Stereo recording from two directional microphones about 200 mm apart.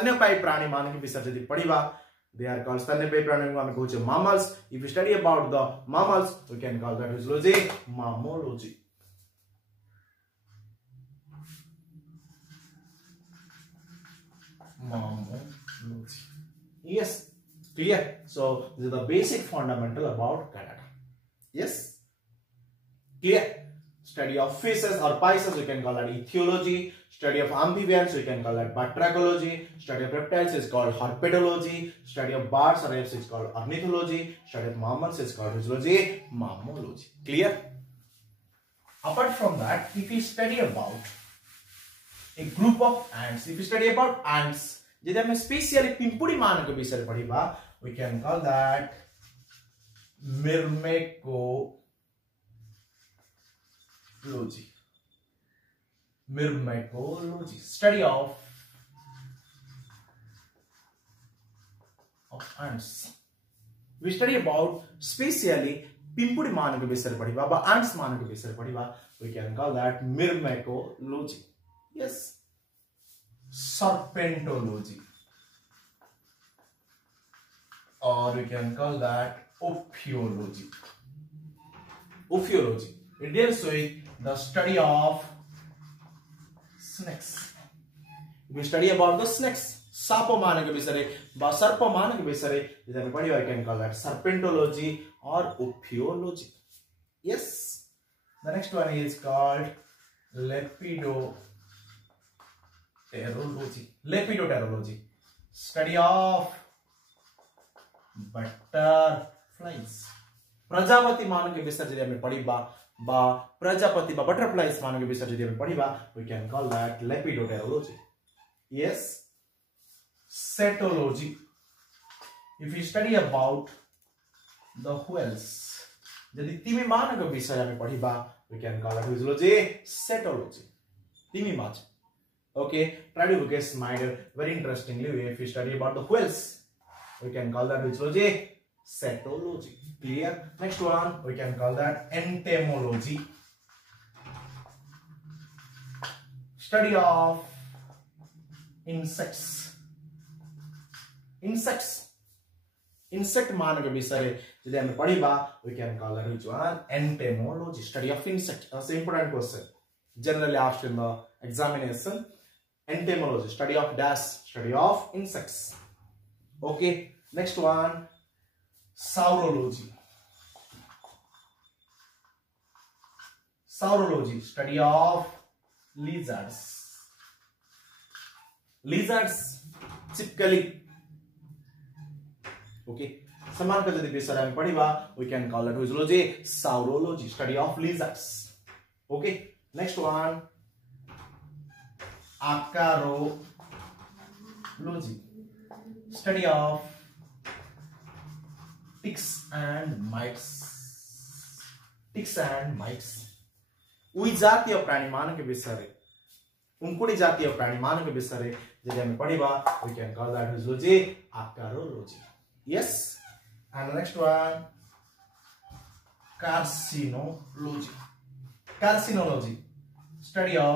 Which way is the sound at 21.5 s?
20° left (ahead or behind).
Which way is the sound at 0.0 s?
10° left (ahead or behind).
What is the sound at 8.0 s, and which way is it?
Speech, 15° left (ahead or behind).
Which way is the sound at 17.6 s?
20° left (ahead or behind).